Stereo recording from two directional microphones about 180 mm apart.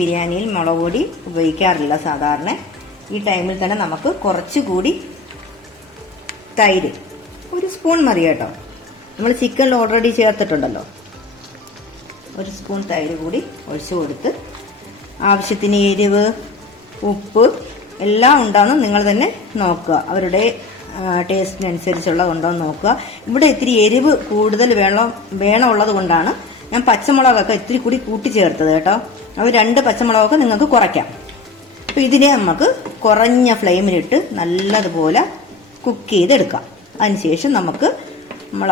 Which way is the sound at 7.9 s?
45° left (ahead or behind).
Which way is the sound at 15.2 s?
35° left (ahead or behind).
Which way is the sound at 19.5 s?
35° left (ahead or behind).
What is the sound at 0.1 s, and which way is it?
A woman's voice, 40° left (ahead or behind).